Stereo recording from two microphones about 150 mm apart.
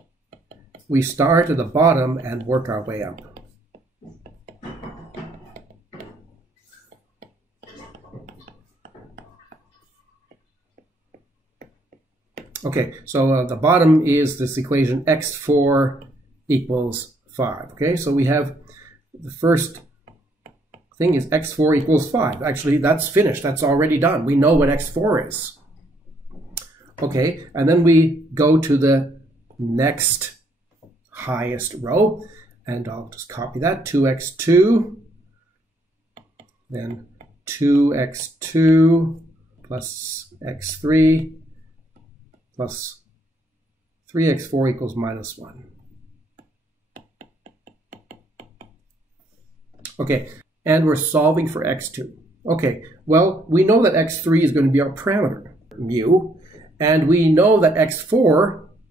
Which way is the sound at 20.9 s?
15° right (ahead or behind).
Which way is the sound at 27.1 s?
20° right (ahead or behind).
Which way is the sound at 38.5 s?
20° right (ahead or behind).